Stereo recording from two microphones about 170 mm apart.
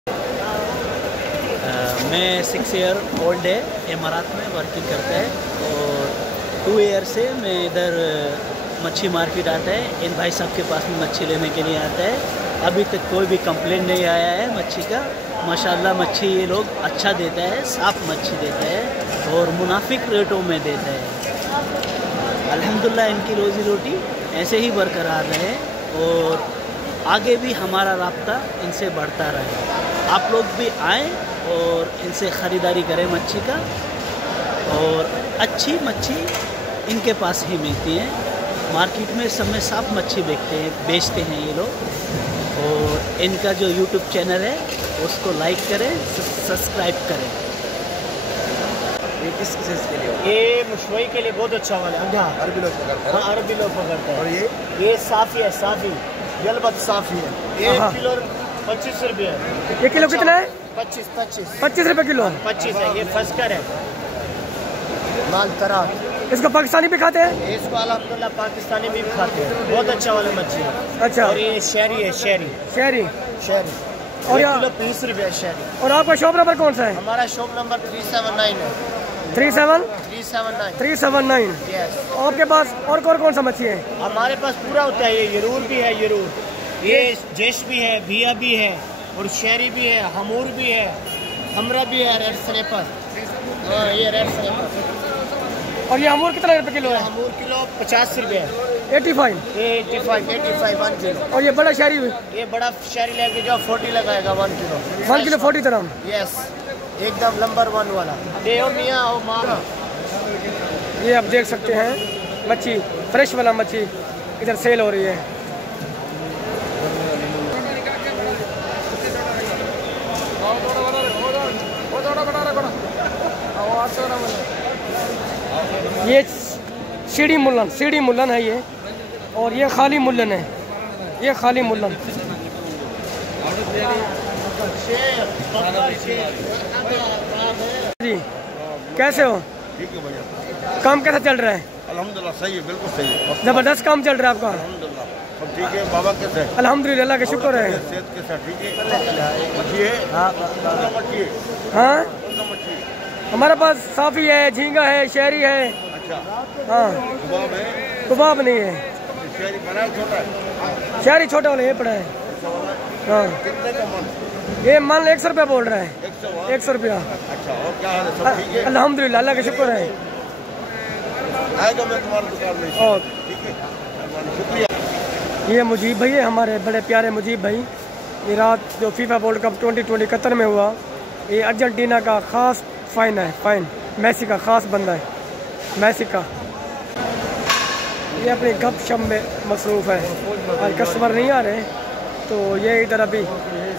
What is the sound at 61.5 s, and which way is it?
Speech, 15° right (ahead or behind).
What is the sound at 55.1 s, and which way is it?
Speech, 20° right (ahead or behind).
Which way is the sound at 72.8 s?
15° right (ahead or behind).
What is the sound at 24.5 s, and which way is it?
Speech, 5° right (ahead or behind).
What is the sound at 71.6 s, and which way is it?
Speech, 20° right (ahead or behind).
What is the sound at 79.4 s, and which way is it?
Speech, 10° right (ahead or behind).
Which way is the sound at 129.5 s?
Centre (ahead or behind).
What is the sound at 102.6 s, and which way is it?
Speech, 5° right (ahead or behind).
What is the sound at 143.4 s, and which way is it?
A man's voice, 10° right (ahead or behind).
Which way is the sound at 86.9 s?
55° right (ahead or behind).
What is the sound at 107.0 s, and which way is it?
Speech, 15° right (ahead or behind).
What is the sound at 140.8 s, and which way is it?
Speech, 5° right (ahead or behind).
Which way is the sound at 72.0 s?
40° right (ahead or behind).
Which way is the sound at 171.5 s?
5° right (ahead or behind).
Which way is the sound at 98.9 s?
20° right (ahead or behind).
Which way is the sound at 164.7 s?
10° right (ahead or behind).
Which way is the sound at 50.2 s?
10° right (ahead or behind).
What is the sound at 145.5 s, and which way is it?
A man's voice, 5° right (ahead or behind).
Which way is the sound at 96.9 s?
50° right (ahead or behind).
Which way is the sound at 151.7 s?
10° right (ahead or behind).